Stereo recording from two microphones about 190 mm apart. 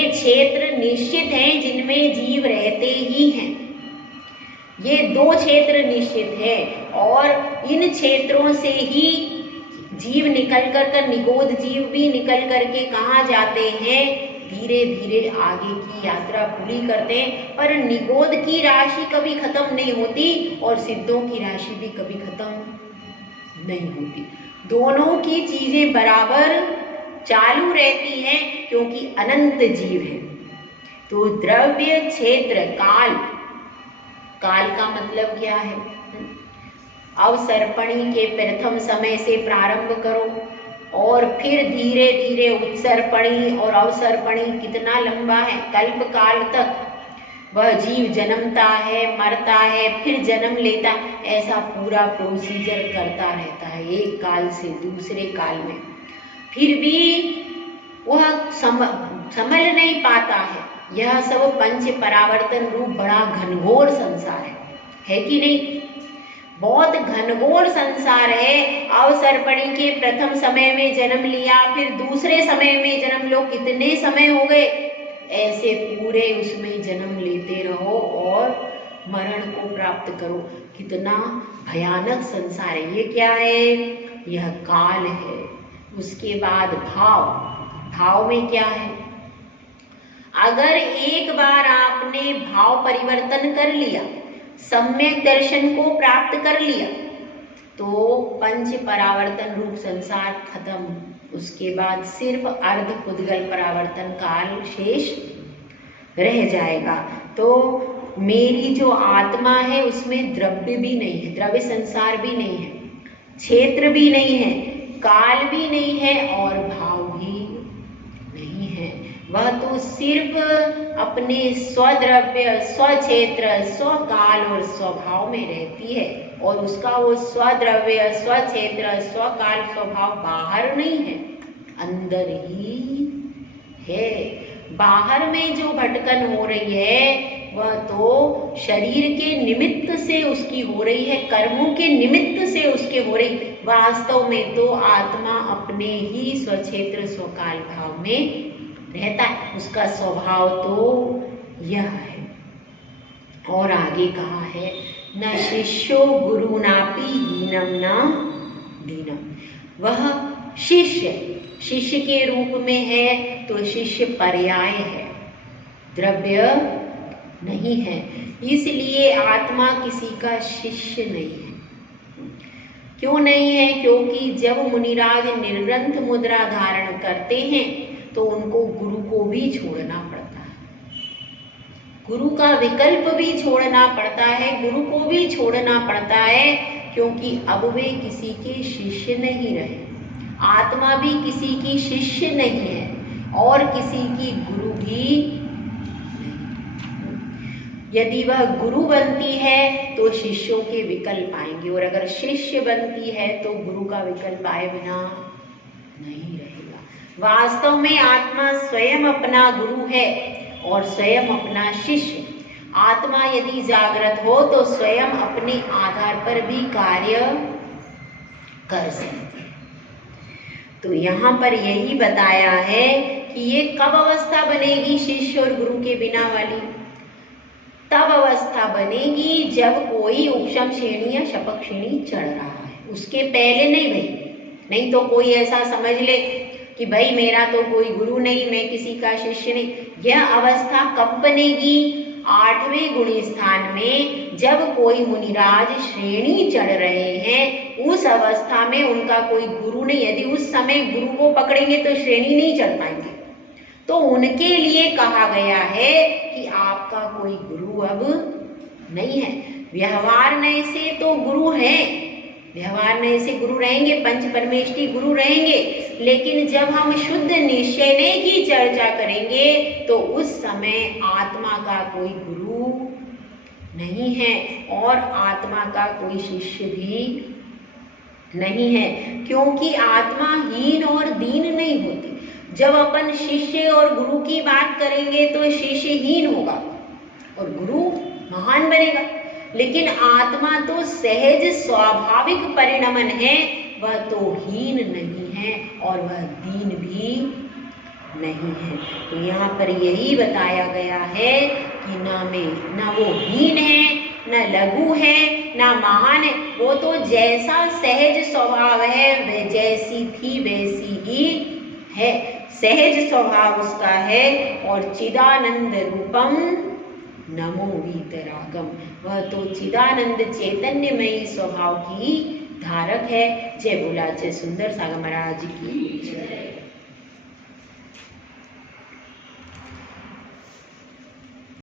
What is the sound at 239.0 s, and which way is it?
A woman's voice, 45° left (ahead or behind).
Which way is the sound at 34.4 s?
45° left (ahead or behind).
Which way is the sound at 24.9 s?
45° left (ahead or behind).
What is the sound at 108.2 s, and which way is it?
Speech, 45° left (ahead or behind).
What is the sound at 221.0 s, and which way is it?
A woman's voice, 45° left (ahead or behind).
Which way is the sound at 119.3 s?
45° left (ahead or behind).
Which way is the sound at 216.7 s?
45° left (ahead or behind).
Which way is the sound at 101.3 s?
45° left (ahead or behind).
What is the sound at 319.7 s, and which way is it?
A woman's voice, 45° left (ahead or behind).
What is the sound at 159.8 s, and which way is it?
A woman's voice, 45° left (ahead or behind).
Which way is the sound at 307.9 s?
45° left (ahead or behind).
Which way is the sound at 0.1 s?
45° left (ahead or behind).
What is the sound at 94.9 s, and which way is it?
Speech, 45° left (ahead or behind).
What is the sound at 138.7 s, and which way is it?
A woman's voice, 45° left (ahead or behind).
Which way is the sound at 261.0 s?
45° left (ahead or behind).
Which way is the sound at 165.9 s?
45° left (ahead or behind).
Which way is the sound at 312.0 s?
45° left (ahead or behind).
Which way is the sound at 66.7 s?
45° left (ahead or behind).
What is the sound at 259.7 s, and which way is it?
A woman's voice, 45° left (ahead or behind).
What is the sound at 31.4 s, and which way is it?
A man's voice, 45° left (ahead or behind).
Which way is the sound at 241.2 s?
45° left (ahead or behind).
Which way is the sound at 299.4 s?
45° left (ahead or behind).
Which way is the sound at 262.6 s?
45° left (ahead or behind).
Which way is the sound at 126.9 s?
45° left (ahead or behind).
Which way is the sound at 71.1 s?
45° left (ahead or behind).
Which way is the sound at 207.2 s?
45° left (ahead or behind).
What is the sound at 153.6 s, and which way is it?
A woman's voice, 45° left (ahead or behind).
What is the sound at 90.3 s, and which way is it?
A woman's voice, 45° left (ahead or behind).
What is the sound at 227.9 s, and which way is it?
A woman's voice, 45° left (ahead or behind).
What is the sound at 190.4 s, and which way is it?
A woman's voice, 45° left (ahead or behind).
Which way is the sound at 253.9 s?
45° left (ahead or behind).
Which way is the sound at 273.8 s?
45° left (ahead or behind).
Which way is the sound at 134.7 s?
45° left (ahead or behind).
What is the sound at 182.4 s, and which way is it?
A man's voice, 45° left (ahead or behind).